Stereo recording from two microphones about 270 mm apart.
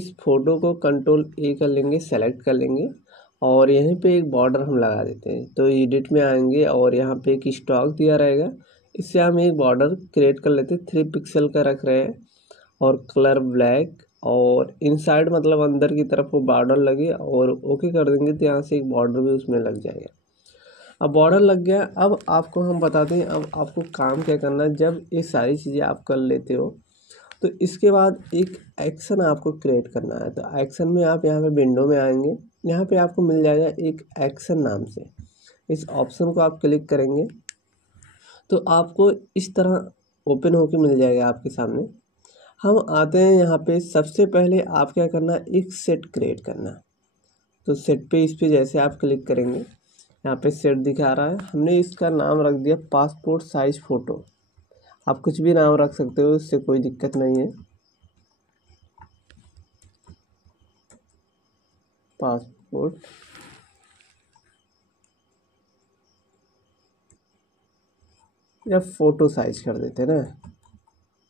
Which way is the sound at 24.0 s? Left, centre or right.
Left.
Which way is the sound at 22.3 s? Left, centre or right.
Left.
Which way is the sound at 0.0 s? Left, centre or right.
Left.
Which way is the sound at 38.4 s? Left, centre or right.
Left.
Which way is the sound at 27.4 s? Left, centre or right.
Left.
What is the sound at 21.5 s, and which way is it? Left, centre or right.
Speech, left.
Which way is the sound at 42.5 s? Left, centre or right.
Left.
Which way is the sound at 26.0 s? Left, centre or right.
Left.